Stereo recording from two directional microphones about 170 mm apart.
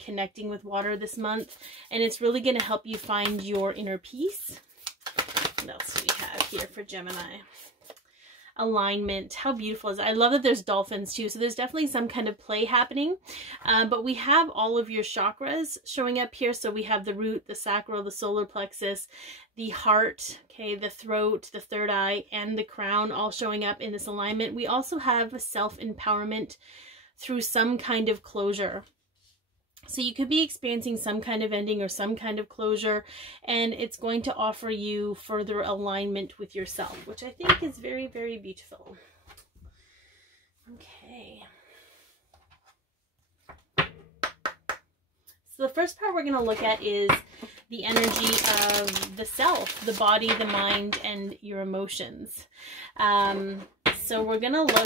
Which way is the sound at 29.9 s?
30° right (ahead or behind).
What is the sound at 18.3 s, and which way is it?
Speech, 35° right (ahead or behind).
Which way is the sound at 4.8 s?
25° right (ahead or behind).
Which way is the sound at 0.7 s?
40° right (ahead or behind).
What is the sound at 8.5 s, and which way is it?
Speech, 40° right (ahead or behind).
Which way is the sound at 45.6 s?
50° right (ahead or behind).